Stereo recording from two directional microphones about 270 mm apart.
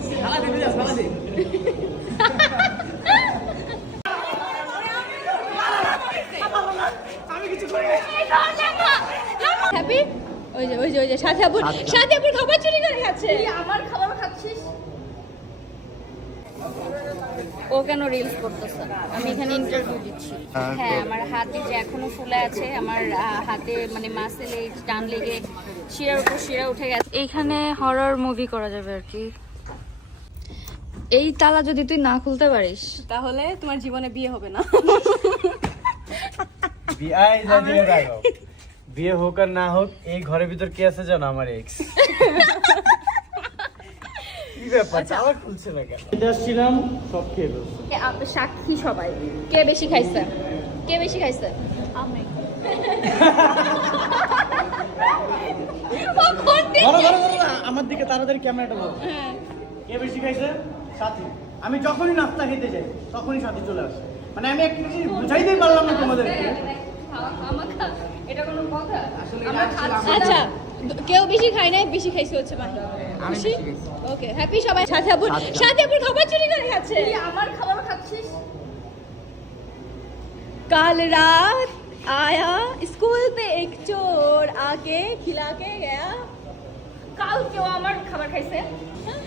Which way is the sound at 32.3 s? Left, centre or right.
Centre.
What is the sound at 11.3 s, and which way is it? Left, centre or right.
A woman's voice, centre.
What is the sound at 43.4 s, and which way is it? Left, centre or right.
Chuckle, centre.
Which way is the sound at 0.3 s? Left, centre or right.
Centre.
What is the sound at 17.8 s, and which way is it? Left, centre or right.
Speech, right.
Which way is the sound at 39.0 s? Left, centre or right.
Centre.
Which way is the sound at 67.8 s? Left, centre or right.
Centre.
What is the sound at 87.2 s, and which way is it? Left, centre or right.
A woman's voice, centre.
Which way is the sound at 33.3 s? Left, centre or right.
Right.